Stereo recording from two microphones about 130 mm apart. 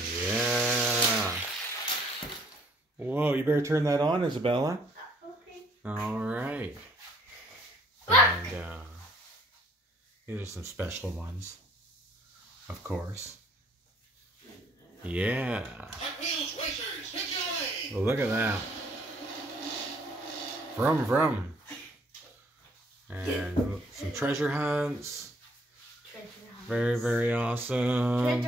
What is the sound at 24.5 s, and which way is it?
Speech, 15° right (ahead or behind).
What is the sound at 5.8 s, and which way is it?
Speech, 5° right (ahead or behind).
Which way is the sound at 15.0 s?
10° right (ahead or behind).